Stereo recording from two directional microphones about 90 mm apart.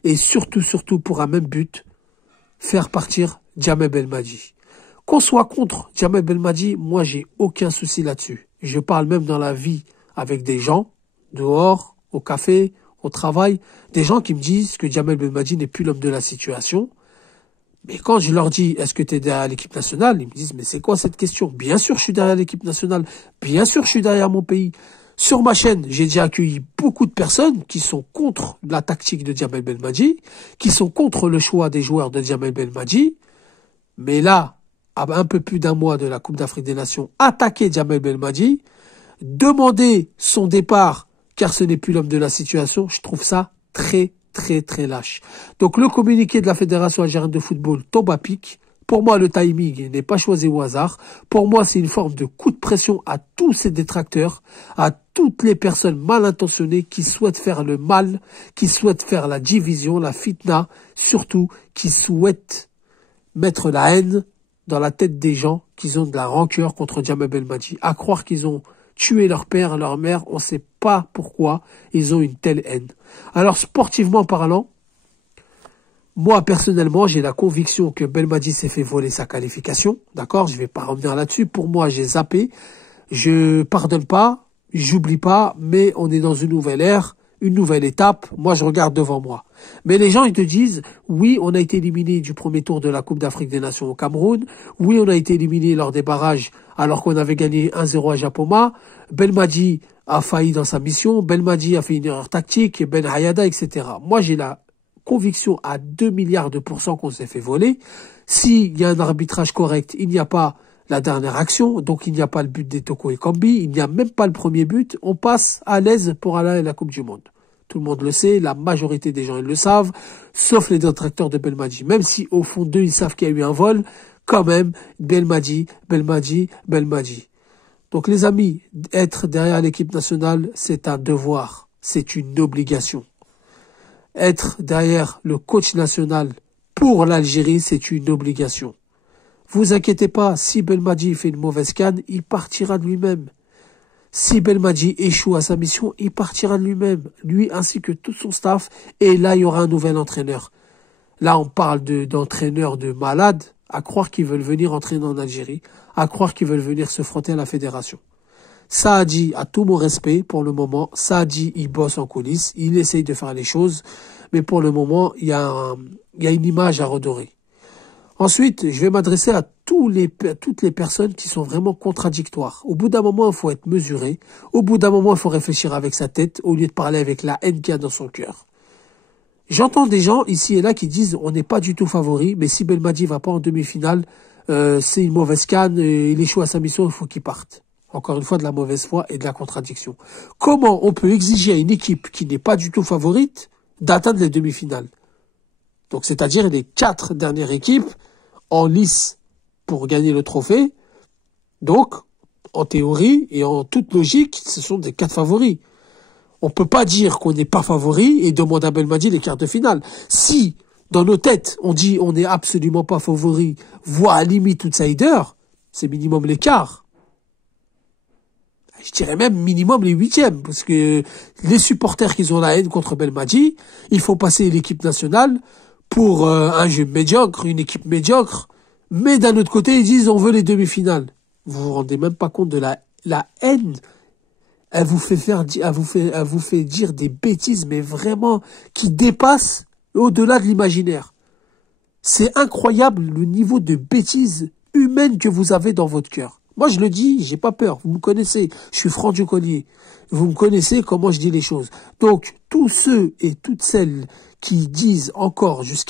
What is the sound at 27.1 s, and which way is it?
Speech, 35° left (ahead or behind).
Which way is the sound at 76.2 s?
30° left (ahead or behind).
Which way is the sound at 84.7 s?
20° left (ahead or behind).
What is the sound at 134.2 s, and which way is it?
Speech, 35° left (ahead or behind).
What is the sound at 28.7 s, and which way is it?
Speech, 35° left (ahead or behind).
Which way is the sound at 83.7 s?
40° left (ahead or behind).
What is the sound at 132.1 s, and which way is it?
Speech, 15° left (ahead or behind).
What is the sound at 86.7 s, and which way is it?
Speech, 30° left (ahead or behind).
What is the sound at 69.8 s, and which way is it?
Speech, 20° left (ahead or behind).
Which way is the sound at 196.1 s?
45° left (ahead or behind).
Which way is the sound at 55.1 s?
20° left (ahead or behind).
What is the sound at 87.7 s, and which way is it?
Speech, 30° left (ahead or behind).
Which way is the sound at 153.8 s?
20° left (ahead or behind).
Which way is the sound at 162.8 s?
30° left (ahead or behind).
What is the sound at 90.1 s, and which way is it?
Speech, 20° left (ahead or behind).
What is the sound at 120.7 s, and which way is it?
Speech, 35° left (ahead or behind).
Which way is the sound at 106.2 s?
25° left (ahead or behind).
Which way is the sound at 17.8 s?
30° left (ahead or behind).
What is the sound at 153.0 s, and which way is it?
Speech, 35° left (ahead or behind).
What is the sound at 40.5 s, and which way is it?
Speech, 40° left (ahead or behind).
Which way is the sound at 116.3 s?
25° left (ahead or behind).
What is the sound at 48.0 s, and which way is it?
Speech, 30° left (ahead or behind).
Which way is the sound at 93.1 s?
25° left (ahead or behind).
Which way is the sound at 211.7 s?
35° left (ahead or behind).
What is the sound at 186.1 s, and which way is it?
Speech, 25° left (ahead or behind).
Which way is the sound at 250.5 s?
45° left (ahead or behind).